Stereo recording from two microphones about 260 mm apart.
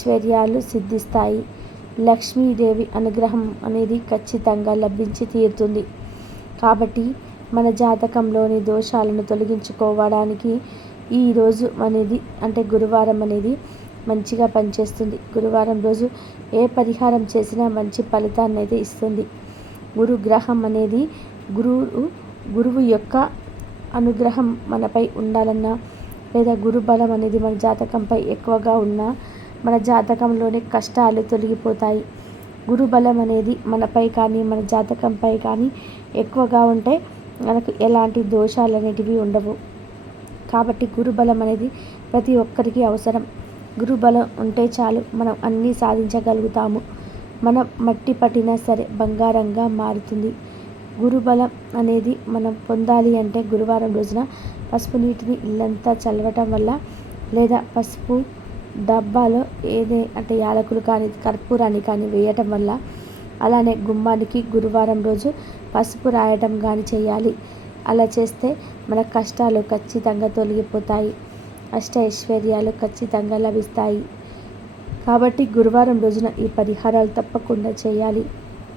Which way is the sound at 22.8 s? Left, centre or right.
Centre.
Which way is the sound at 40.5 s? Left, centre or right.
Centre.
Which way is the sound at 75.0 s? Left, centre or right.
Centre.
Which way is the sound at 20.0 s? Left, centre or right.
Centre.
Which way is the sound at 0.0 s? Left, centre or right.
Centre.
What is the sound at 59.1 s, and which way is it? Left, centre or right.
A woman's voice, centre.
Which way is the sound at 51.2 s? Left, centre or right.
Centre.